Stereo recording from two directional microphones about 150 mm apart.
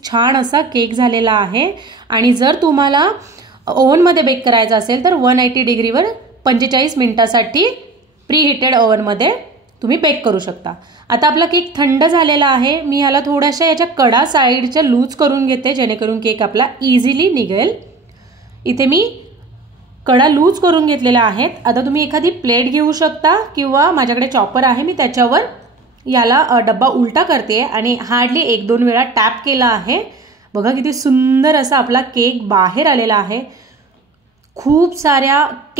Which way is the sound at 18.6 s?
20° right (ahead or behind).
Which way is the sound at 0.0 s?
30° right (ahead or behind).